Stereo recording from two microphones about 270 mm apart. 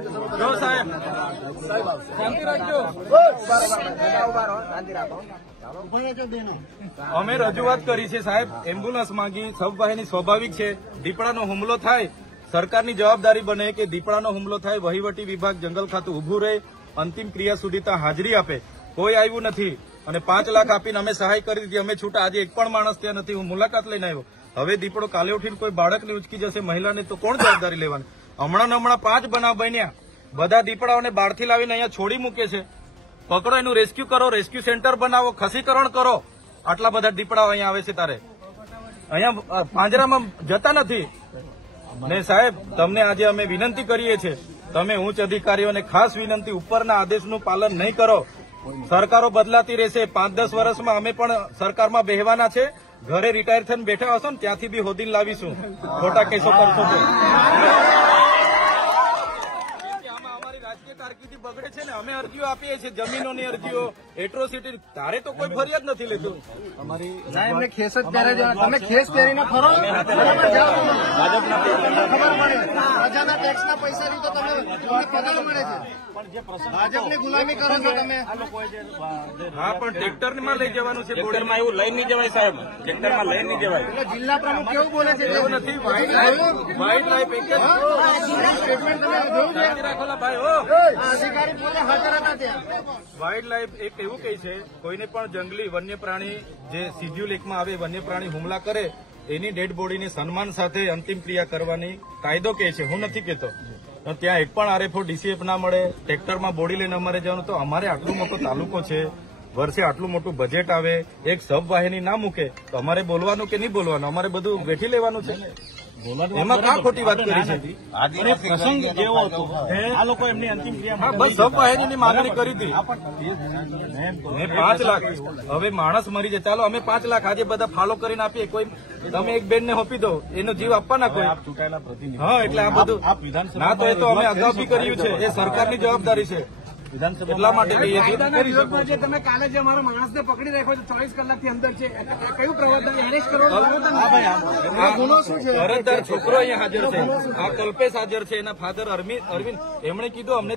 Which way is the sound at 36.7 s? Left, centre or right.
Centre.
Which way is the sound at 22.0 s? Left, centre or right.
Centre.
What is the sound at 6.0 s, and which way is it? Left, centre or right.
A man's voice, left.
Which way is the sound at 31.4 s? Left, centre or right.
Centre.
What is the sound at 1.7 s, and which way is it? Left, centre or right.
Speech, centre.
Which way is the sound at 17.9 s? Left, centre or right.
Centre.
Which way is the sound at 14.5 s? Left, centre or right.
Centre.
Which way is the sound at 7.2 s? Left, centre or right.
Centre.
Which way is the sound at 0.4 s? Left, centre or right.
Centre.